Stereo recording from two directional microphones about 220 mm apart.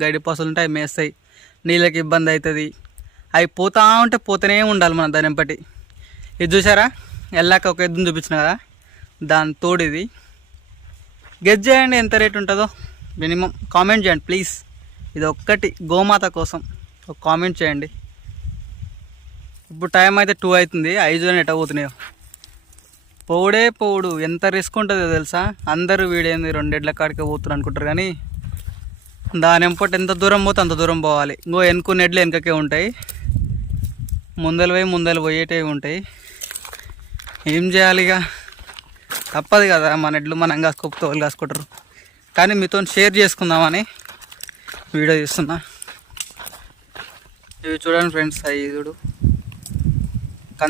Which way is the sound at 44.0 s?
15° right (ahead or behind).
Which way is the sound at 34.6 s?
5° right (ahead or behind).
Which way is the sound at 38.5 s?
10° right (ahead or behind).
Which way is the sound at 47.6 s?
Centre (ahead or behind).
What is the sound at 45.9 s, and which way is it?
Dog, 10° right (ahead or behind).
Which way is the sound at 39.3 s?
Centre (ahead or behind).